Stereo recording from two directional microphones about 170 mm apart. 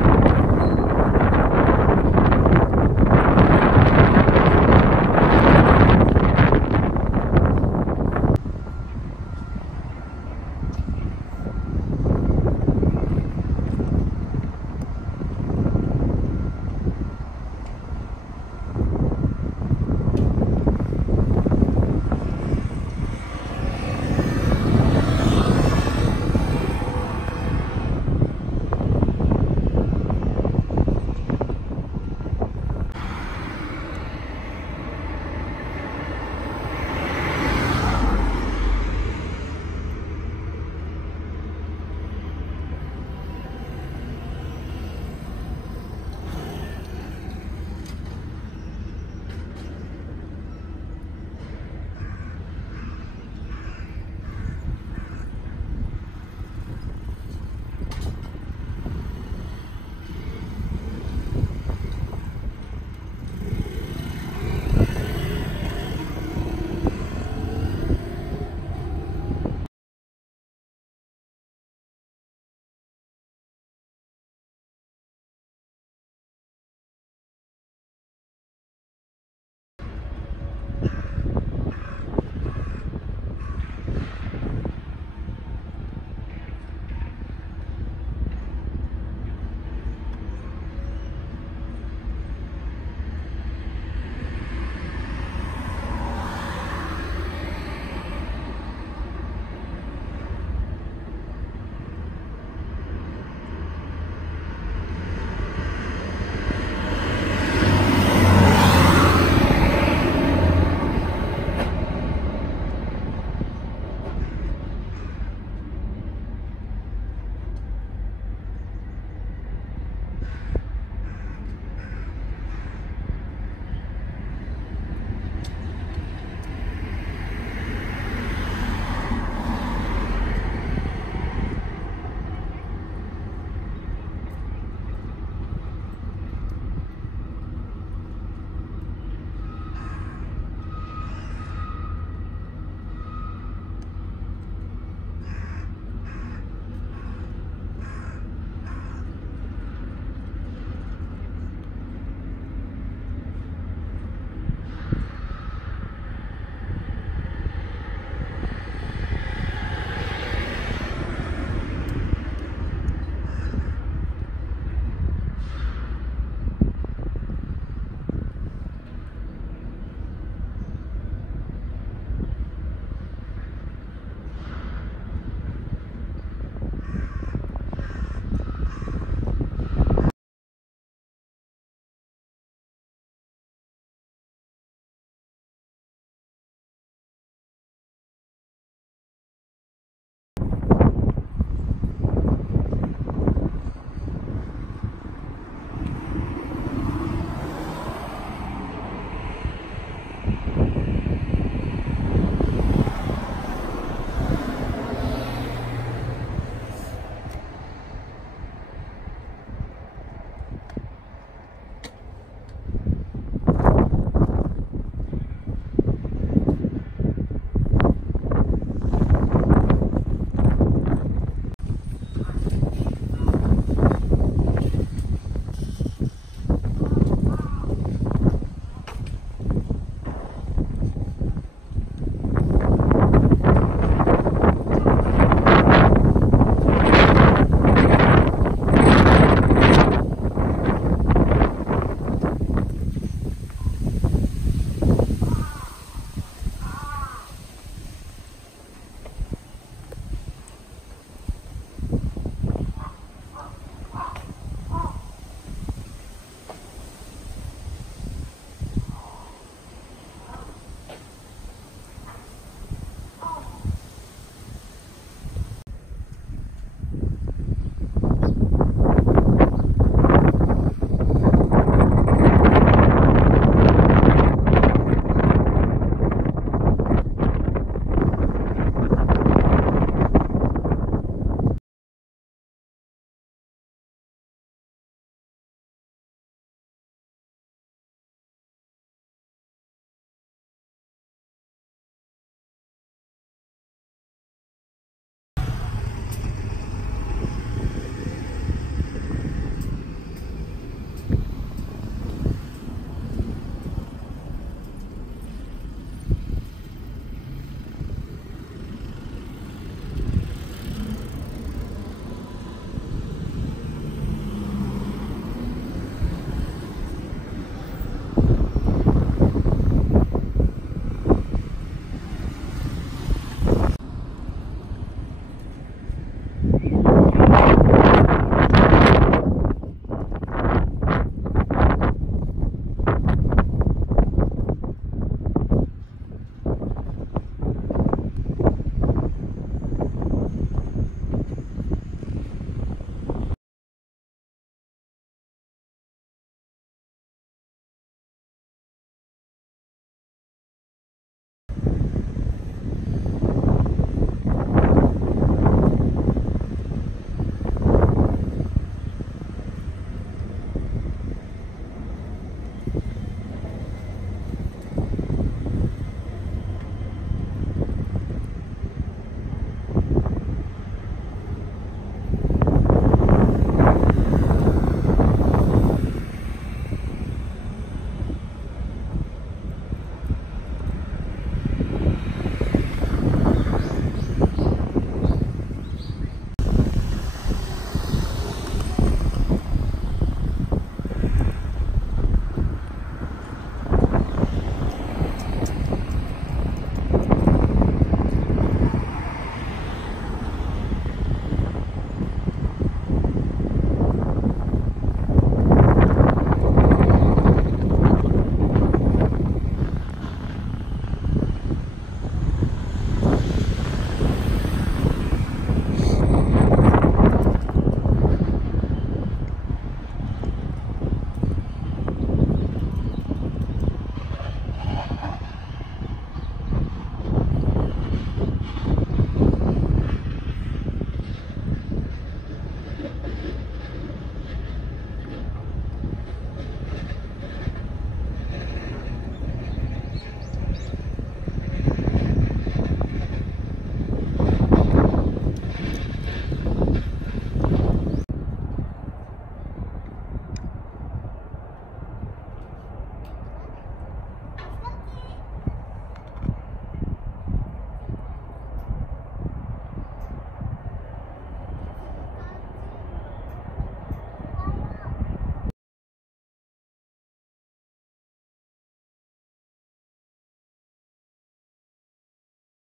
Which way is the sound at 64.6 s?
Centre (ahead or behind).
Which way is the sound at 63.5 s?
75° right (ahead or behind).